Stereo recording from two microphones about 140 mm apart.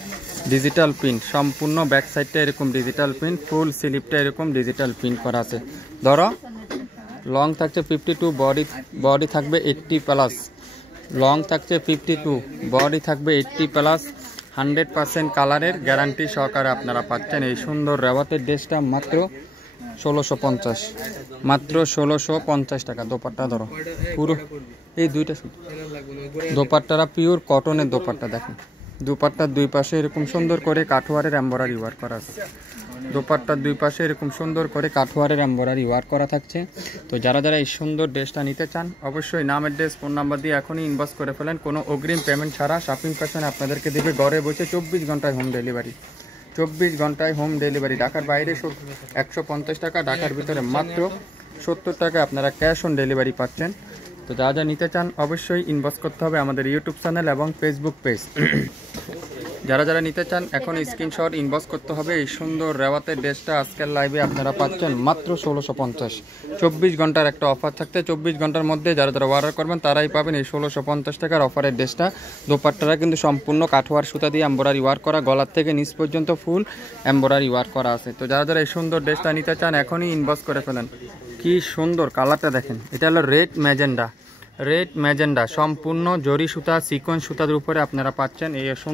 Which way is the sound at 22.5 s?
20° left (ahead or behind).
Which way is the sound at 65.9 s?
25° left (ahead or behind).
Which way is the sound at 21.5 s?
15° left (ahead or behind).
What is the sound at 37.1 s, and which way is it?
Speech, 65° left (ahead or behind).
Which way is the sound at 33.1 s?
10° left (ahead or behind).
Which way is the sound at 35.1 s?
45° left (ahead or behind).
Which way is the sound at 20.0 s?
45° left (ahead or behind).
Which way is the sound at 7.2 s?
30° left (ahead or behind).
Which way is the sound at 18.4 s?
65° left (ahead or behind).